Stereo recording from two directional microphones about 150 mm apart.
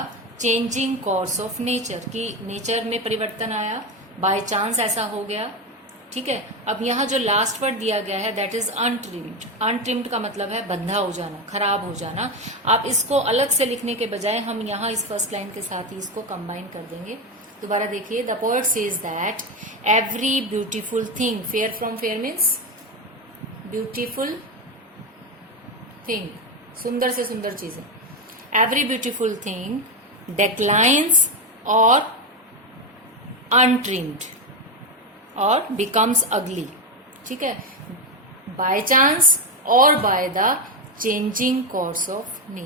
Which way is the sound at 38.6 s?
65° right (ahead or behind).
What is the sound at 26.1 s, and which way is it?
A woman's voice, 70° right (ahead or behind).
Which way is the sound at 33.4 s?
50° right (ahead or behind).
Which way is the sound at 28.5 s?
60° right (ahead or behind).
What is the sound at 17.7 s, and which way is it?
A woman's voice, 60° right (ahead or behind).